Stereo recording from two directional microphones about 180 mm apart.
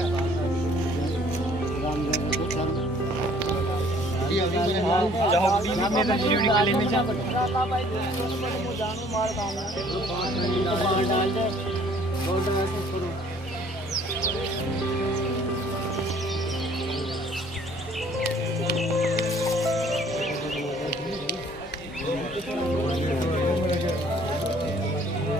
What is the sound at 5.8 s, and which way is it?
Speech, 20° left (ahead or behind).